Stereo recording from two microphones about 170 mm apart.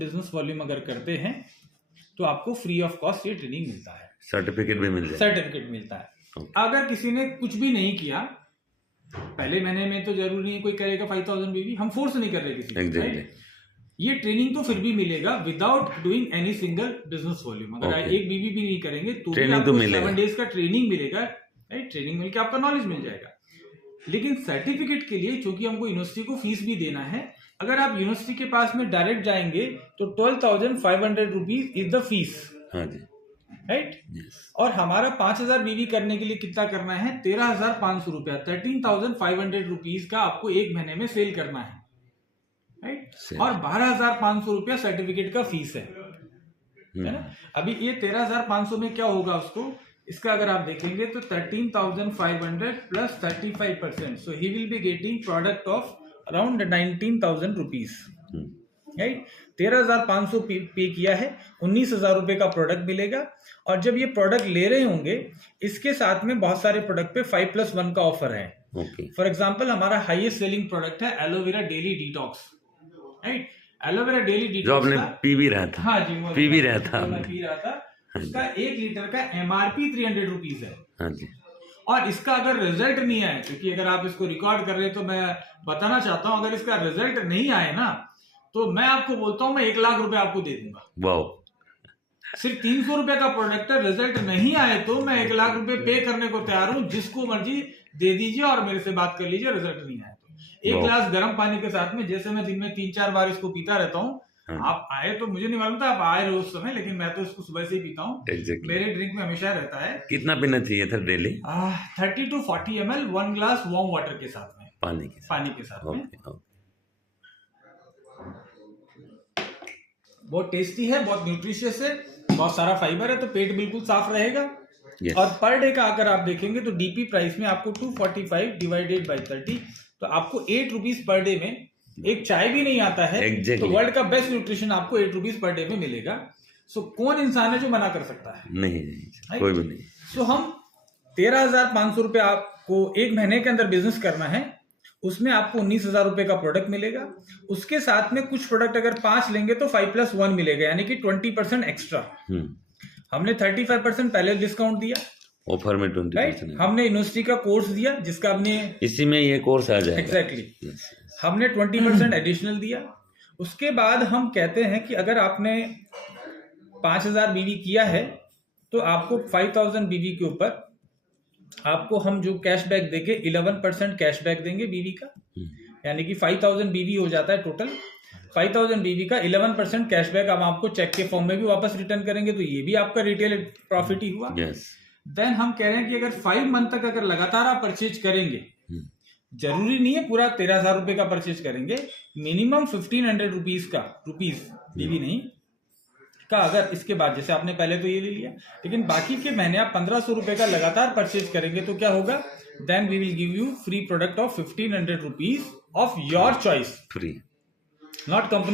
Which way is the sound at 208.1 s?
55° right (ahead or behind).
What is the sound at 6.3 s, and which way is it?
A man's voice, 20° right (ahead or behind).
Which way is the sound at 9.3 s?
20° right (ahead or behind).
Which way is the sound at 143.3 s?
80° right.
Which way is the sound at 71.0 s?
20° right (ahead or behind).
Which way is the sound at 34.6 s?
50° right (ahead or behind).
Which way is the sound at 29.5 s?
50° right (ahead or behind).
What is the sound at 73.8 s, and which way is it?
Speech, 20° right (ahead or behind).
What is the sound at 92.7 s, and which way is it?
A man's voice, 20° right (ahead or behind).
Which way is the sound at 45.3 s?
50° right (ahead or behind).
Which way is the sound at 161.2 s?
65° right (ahead or behind).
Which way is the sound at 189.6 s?
50° right (ahead or behind).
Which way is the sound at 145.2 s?
70° right (ahead or behind).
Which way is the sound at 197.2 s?
45° right (ahead or behind).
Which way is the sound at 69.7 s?
60° right (ahead or behind).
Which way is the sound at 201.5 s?
55° right (ahead or behind).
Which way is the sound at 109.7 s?
10° right (ahead or behind).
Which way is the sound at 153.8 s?
70° right (ahead or behind).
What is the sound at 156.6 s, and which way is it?
Speech, 90° right.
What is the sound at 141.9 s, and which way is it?
Speech, 80° right.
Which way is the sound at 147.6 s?
80° right.